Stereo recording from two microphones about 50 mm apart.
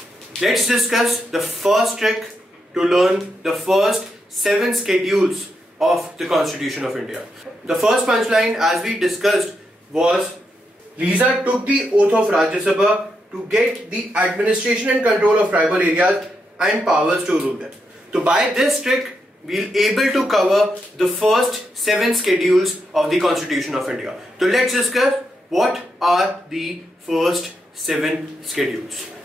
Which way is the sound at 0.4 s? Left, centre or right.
Centre.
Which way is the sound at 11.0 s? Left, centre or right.
Right.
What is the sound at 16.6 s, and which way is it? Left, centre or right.
A man's voice, centre.